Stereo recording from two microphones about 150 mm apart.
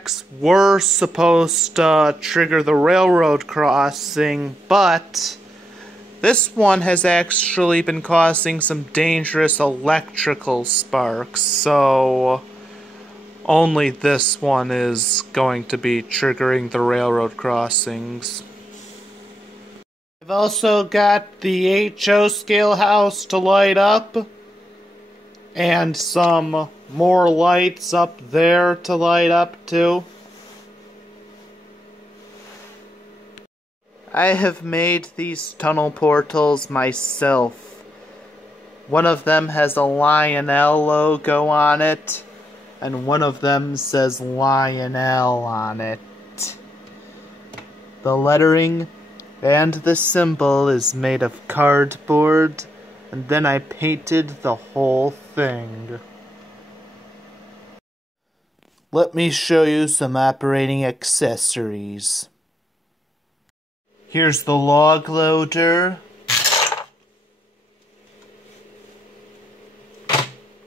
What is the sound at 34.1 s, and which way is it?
A man's voice, 10° left (ahead or behind).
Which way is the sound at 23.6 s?
Centre (ahead or behind).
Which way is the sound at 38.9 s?
10° left (ahead or behind).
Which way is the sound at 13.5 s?
5° left (ahead or behind).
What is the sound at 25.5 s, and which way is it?
Speech, centre (ahead or behind).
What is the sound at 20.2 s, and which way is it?
Speech, centre (ahead or behind).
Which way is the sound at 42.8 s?
25° left (ahead or behind).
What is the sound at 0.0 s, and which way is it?
Speech, centre (ahead or behind).